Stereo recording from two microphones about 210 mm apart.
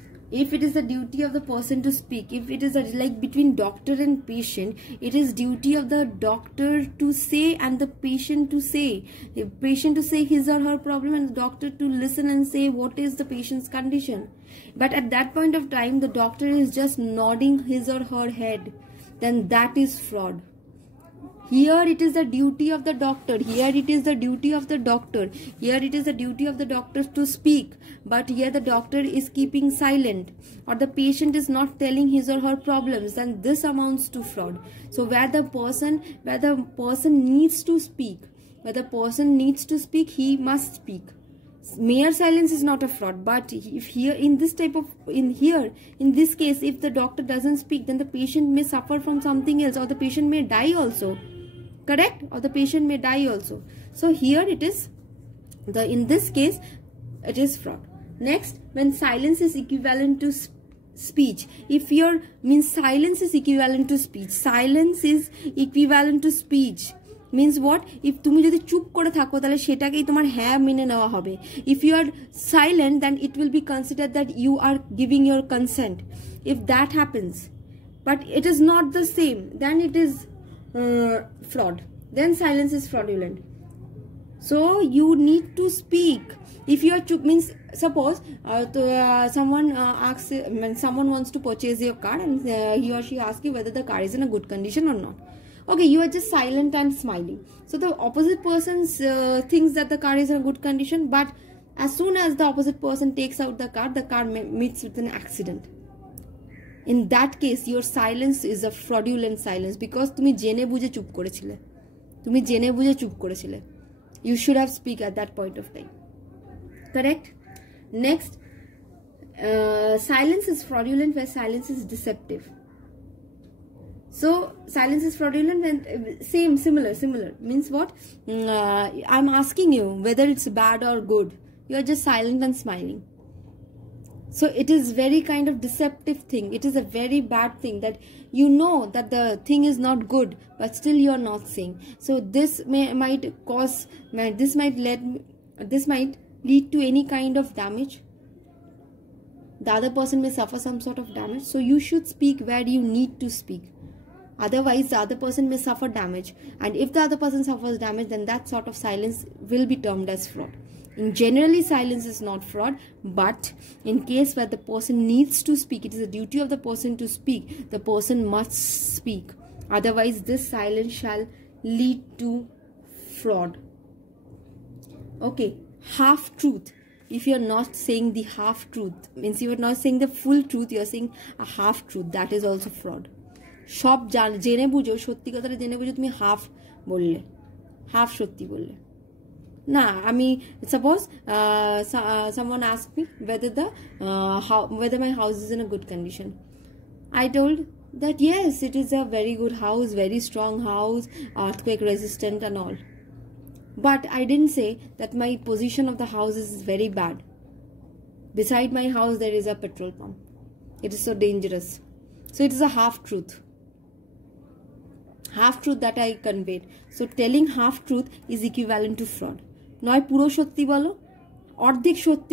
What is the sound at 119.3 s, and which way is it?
A woman's voice, 40° right (ahead or behind).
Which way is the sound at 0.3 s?
45° right (ahead or behind).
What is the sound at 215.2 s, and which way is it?
A woman's voice, 35° right (ahead or behind).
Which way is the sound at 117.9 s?
45° right (ahead or behind).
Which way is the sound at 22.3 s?
40° right (ahead or behind).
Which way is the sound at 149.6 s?
35° right (ahead or behind).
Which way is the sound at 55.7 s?
40° right (ahead or behind).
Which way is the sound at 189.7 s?
35° right (ahead or behind).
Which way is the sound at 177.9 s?
35° right (ahead or behind).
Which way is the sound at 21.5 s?
40° right (ahead or behind).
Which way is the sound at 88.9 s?
35° right (ahead or behind).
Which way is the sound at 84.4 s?
40° right (ahead or behind).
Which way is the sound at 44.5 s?
35° right (ahead or behind).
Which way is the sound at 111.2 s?
40° right (ahead or behind).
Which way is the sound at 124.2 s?
45° right (ahead or behind).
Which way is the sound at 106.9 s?
35° right (ahead or behind).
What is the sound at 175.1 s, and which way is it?
A woman's voice, 45° right (ahead or behind).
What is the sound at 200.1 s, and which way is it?
A woman's voice, 35° right (ahead or behind).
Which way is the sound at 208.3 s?
35° right (ahead or behind).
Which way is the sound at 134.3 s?
35° right (ahead or behind).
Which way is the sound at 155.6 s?
35° right (ahead or behind).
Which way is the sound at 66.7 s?
40° right (ahead or behind).